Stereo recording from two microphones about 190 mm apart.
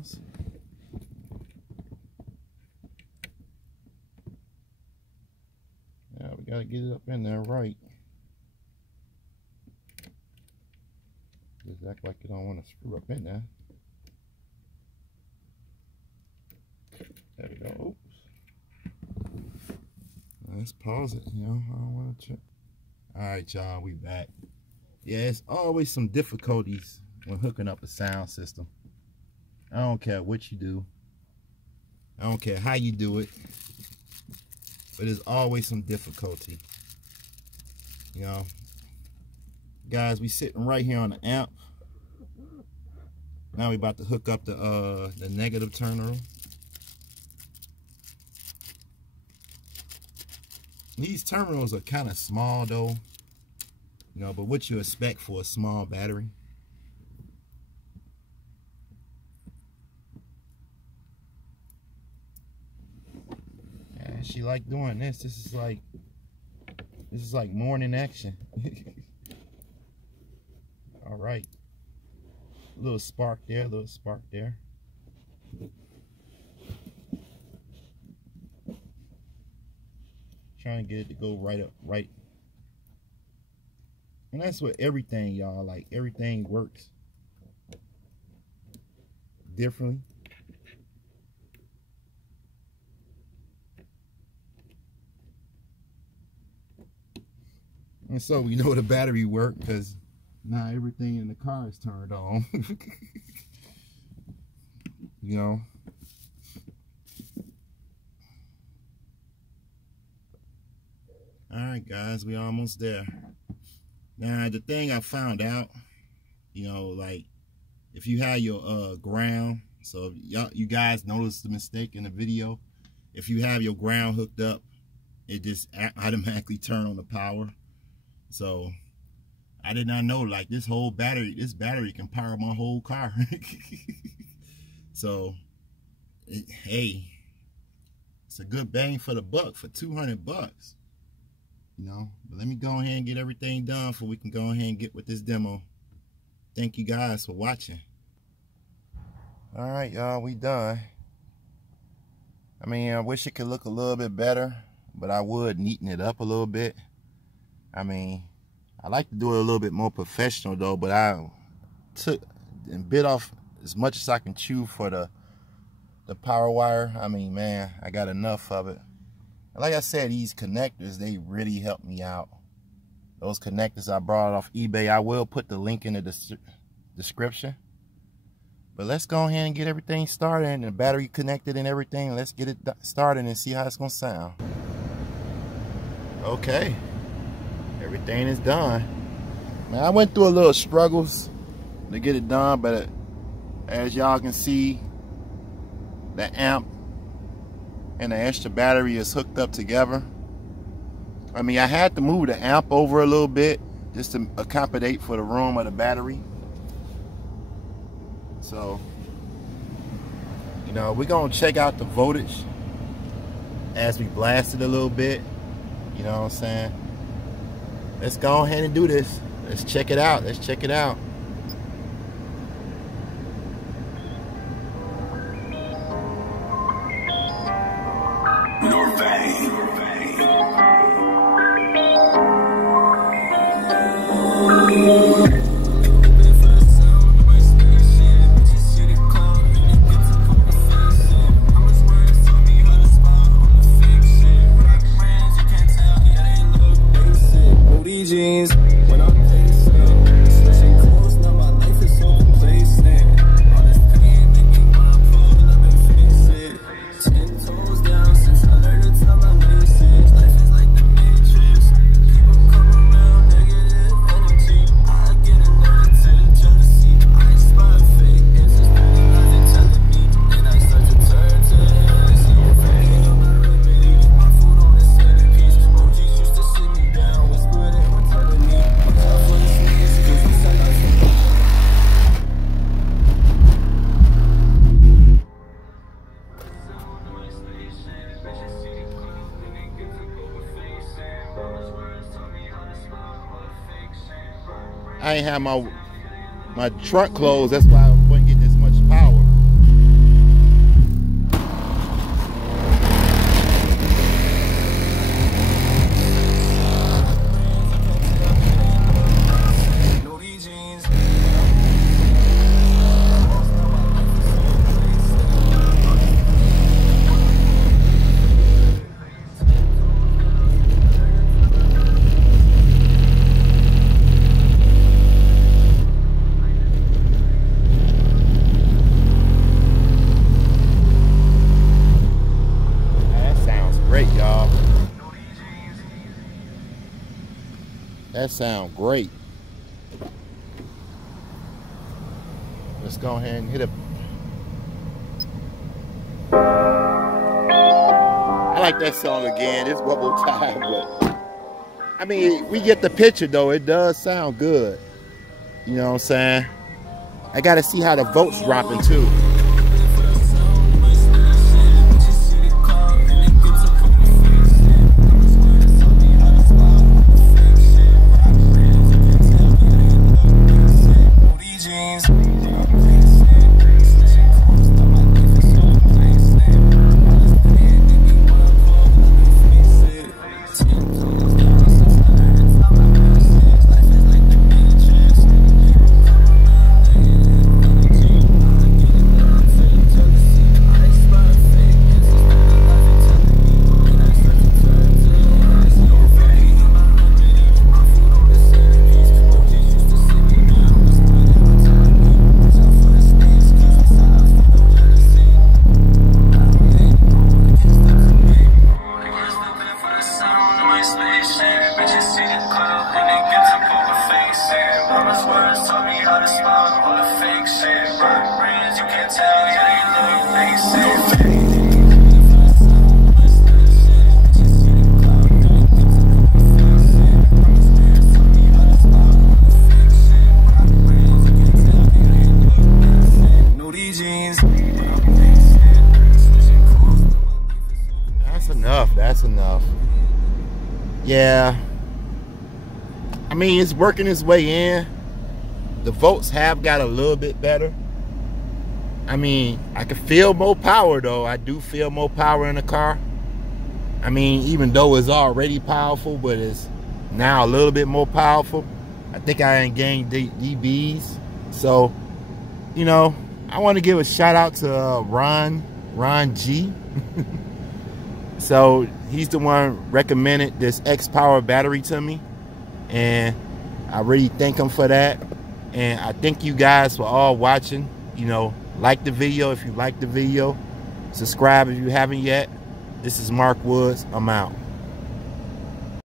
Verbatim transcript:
Now we got to get it up in there right. Just act like you don't want to screw up in there. There we go. Oops. Let's pause it. You know, I don't want to check. All right, y'all, we back. Yeah, it's always some difficulties when hooking up a sound system. I don't care what you do. I don't care how you do it. But there's always some difficulty. You know, guys, we sitting right here on the amp. Now we about to hook up the uh, the negative terminal. These terminals are kind of small though, you know, but what you expect for a small battery. And she like doing this. This is like, this is like morning action. All right. A little spark there, a little spark there. Trying to get it to go right up, right. And that's what everything, y'all, like everything works differently. And so we know the battery work because now everything in the car is turned on. You know. Alright guys, we almost there. Now the thing I found out, you know, like if you have your uh ground, so y'all you guys noticed the mistake in the video, if you have your ground hooked up, it just automatically turn on the power. So I did not know, like, this whole battery, this battery can power my whole car. So it, hey, it's a good bang for the buck for two hundred bucks. You know, but let me go ahead and get everything done so we can go ahead and get with this demo. Thank you guys for watching. All right, y'all, we done. I mean, I wish it could look a little bit better, but I would neaten it up a little bit. I mean, I like to do it a little bit more professional though, but I took and bit off as much as I can chew for the the power wire. I mean, man, I got enough of it. Like I said, these connectors, they really help me out. Those connectors I brought off eBay, I will put the link in the des description. But let's go ahead and get everything started and the battery connected and everything. Let's get it started and see how it's going to sound. Okay. Everything is done. Man, I went through a little struggles to get it done, but as y'all can see, the amp and the extra battery is hooked up together. I mean, I had to move the amp over a little bit just to accommodate for the room of the battery. So, you know, we're gonna check out the voltage as we blast it a little bit. You know what I'm saying? Let's go ahead and do this. Let's check it out. Let's check it out. Ten toes down since I learned to tell my laces. Life is like the Matrix. People come around, negative energy. I get alerted to jealousy. I spot fake answers through the lies they're telling me. Then I start to turn to Hennessy. Fading on my remedy. My food on the centerpiece. O Gs used to sit me down, whisper they were telling me. Watch out for the snakes, cause we sell out some. I ain't have my my truck closed, that's why I wasn't getting as much power. That sounds great. Let's go ahead and hit it. I like that song again. It's one more time, but I mean, we get the picture though. It does sound good. You know what I'm saying? I got to see how the votes dropping too. That's enough. Yeah. I mean, it's working its way in. The votes have got a little bit better. I mean, I can feel more power though. I do feel more power in the car. I mean, even though it's already powerful, but it's now a little bit more powerful. I think I ain't gained D Bs. So, you know, I want to give a shout out to uh, Ron, Ron G. So he's the one recommended this X-Power battery to me, and I really thank him for that. And I thank you guys for all watching. You know, like the video if you like the video, subscribe if you haven't yet. This is Mark Woods. I'm out.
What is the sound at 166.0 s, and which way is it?
Speech, 25° right (ahead or behind).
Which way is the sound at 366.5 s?
15° right (ahead or behind).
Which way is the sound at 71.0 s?
55° left (ahead or behind).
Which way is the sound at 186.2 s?
Centre (ahead or behind).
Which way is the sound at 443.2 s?
Centre (ahead or behind).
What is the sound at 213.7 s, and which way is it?
Speech, 15° left (ahead or behind).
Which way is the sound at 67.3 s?
55° left (ahead or behind).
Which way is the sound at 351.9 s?
5° right (ahead or behind).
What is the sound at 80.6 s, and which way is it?
Speech, 55° left (ahead or behind).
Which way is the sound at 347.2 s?
65° right (ahead or behind).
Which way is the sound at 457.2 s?
10° right (ahead or behind).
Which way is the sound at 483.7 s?
15° right (ahead or behind).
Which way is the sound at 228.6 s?
60° left (ahead or behind).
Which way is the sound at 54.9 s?
60° left (ahead or behind).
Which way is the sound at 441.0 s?
15° right (ahead or behind).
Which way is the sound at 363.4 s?
25° left (ahead or behind).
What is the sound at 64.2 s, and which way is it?
Speech, 55° left (ahead or behind).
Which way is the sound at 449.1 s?
5° left (ahead or behind).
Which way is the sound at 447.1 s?
20° left (ahead or behind).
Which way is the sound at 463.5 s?
5° right (ahead or behind).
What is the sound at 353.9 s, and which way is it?
Speech, 25° right (ahead or behind).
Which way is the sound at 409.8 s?
60° left (ahead or behind).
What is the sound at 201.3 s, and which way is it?
Speech, centre (ahead or behind).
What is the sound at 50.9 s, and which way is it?
Speech, 60° left (ahead or behind).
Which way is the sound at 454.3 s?
15° right (ahead or behind).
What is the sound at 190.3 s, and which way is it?
Speech, 5° right (ahead or behind).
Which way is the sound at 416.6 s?
45° right (ahead or behind).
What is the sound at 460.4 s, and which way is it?
Speech, 25° right (ahead or behind).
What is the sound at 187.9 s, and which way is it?
Speech, 10° right (ahead or behind).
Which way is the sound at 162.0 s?
Centre (ahead or behind).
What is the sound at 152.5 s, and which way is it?
Speech, 10° right (ahead or behind).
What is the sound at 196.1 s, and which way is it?
Speech, 5° right (ahead or behind).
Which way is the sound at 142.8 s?
50° left (ahead or behind).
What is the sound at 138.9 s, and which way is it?
Speech, 55° left (ahead or behind).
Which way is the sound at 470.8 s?
20° right (ahead or behind).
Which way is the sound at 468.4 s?
10° right (ahead or behind).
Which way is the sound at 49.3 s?
45° left (ahead or behind).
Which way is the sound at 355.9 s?
Centre (ahead or behind).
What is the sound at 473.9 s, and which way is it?
Speech, 20° right (ahead or behind).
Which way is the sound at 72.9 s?
55° left (ahead or behind).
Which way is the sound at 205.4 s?
10° right (ahead or behind).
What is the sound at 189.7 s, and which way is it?
Speech, 25° right (ahead or behind).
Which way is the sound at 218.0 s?
10° left (ahead or behind).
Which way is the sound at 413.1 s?
40° right (ahead or behind).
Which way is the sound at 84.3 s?
55° left (ahead or behind).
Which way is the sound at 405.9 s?
45° right (ahead or behind).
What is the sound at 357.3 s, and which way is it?
Speech, 15° right (ahead or behind).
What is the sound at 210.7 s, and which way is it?
Speech, 10° left (ahead or behind).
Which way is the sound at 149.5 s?
15° right (ahead or behind).